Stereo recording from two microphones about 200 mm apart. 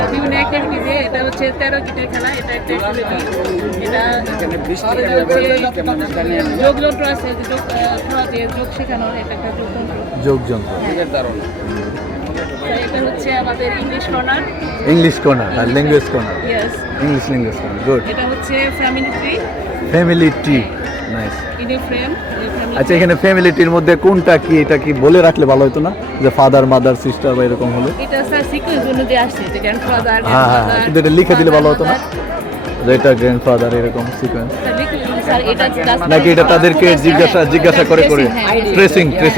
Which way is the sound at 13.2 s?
60° right (ahead or behind).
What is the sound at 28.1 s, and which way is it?
Speech, 45° right (ahead or behind).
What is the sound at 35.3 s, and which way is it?
Speech, 45° right (ahead or behind).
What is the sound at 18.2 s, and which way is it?
Speech, 50° right (ahead or behind).